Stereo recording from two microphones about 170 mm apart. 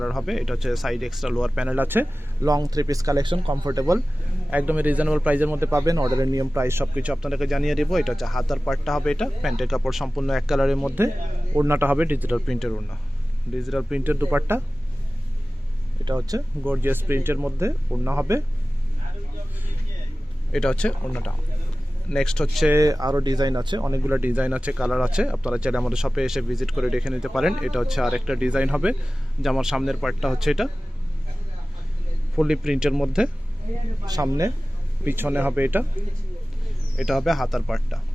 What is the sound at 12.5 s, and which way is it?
A man's voice, centre (ahead or behind).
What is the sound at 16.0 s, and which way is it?
Speech, 20° right (ahead or behind).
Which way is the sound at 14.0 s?
10° right (ahead or behind).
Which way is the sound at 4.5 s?
10° right (ahead or behind).